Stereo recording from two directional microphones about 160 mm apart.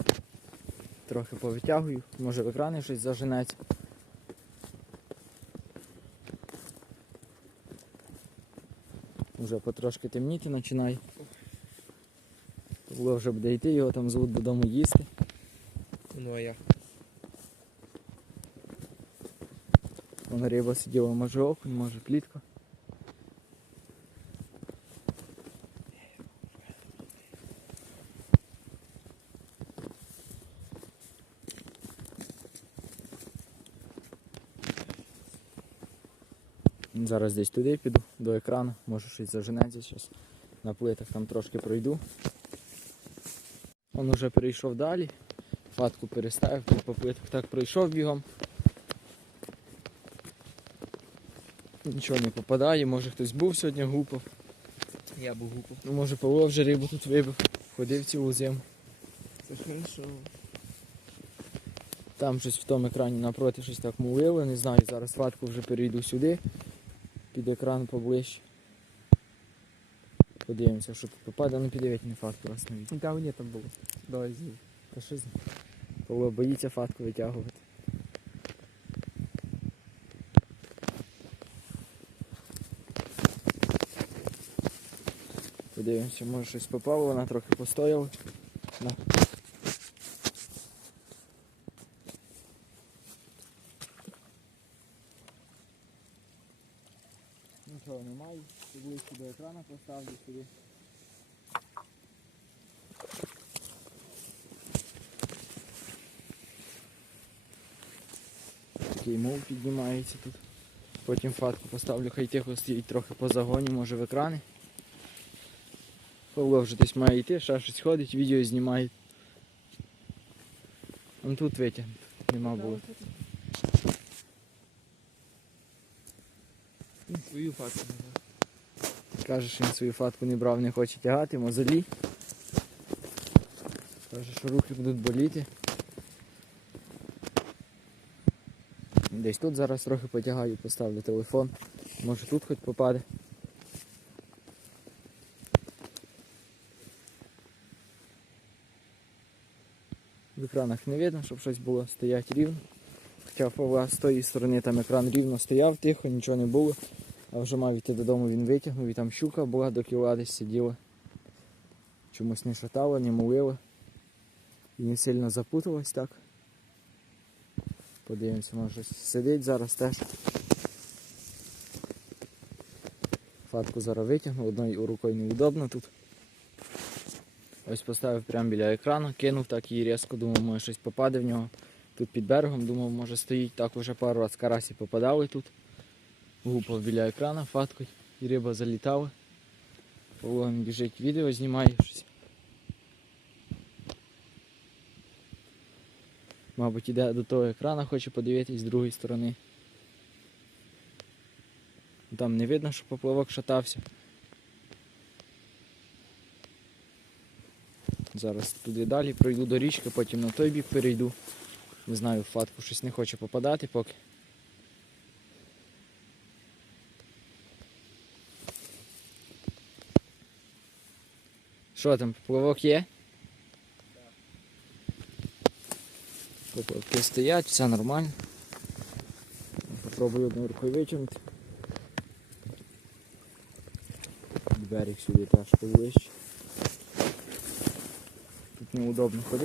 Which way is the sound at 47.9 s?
20° left (ahead or behind).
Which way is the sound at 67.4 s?
30° left (ahead or behind).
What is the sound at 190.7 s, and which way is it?
Speech, 30° left (ahead or behind).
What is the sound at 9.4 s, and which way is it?
Speech, 25° left (ahead or behind).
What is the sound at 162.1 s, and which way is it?
Speech, 15° left (ahead or behind).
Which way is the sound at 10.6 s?
65° left (ahead or behind).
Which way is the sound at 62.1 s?
15° left (ahead or behind).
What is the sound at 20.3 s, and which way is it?
Speech, 15° left (ahead or behind).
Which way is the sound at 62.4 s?
35° left (ahead or behind).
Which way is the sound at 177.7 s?
10° left (ahead or behind).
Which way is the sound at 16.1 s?
60° left (ahead or behind).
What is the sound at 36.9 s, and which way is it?
Speech, 30° left (ahead or behind).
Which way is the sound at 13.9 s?
35° left (ahead or behind).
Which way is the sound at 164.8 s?
20° left (ahead or behind).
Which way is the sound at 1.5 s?
15° left (ahead or behind).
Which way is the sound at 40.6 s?
25° left (ahead or behind).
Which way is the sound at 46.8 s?
5° left (ahead or behind).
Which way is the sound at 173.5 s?
20° left (ahead or behind).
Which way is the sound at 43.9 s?
15° left (ahead or behind).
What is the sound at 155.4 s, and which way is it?
Speech, 50° left (ahead or behind).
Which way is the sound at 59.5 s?
55° left (ahead or behind).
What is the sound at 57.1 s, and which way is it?
Speech, 15° left (ahead or behind).